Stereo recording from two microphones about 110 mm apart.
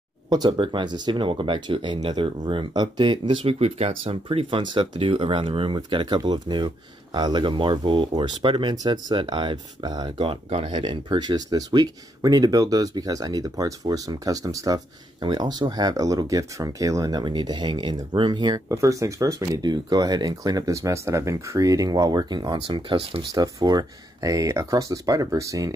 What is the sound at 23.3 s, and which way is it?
Speech, 35° right (ahead or behind).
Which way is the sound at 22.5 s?
50° right (ahead or behind).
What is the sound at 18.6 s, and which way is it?
Speech, 30° right (ahead or behind).